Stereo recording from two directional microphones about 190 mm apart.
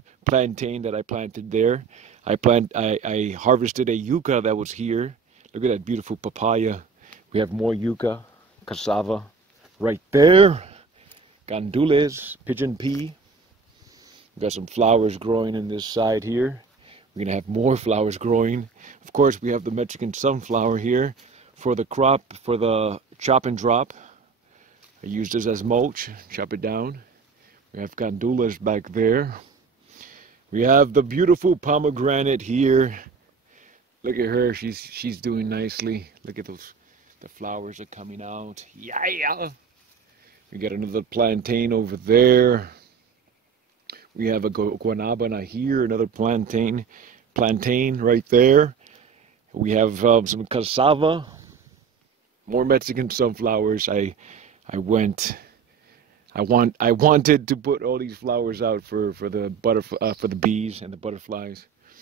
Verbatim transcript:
plantain that I planted there. I plant. I, I harvested a yucca that was here. Look at that beautiful papaya. We have more yucca, cassava, right there. Gandules, pigeon pea. We've got some flowers growing in this side here. We're gonna have more flowers growing. Of course, we have the Mexican sunflower here for the crop, for the chop and drop. I use this as mulch, chop it down. We have gandules back there. We have the beautiful pomegranate here. Look at her, she's she's doing nicely. Look at those, the flowers are coming out. Yeah, yeah. We got another plantain over there. We have a guanabana here, another plantain, plantain right there. We have um, some cassava, more Mexican sunflowers. I, I went, I want, I wanted to put all these flowers out for for the butterfly, uh, for the bees and the butterflies.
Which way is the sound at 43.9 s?
55° right (ahead or behind).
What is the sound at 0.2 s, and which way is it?
Speech, 40° right (ahead or behind).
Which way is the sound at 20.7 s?
40° right (ahead or behind).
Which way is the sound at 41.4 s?
50° right (ahead or behind).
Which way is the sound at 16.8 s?
30° right (ahead or behind).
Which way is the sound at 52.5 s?
50° right (ahead or behind).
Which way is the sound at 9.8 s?
15° right (ahead or behind).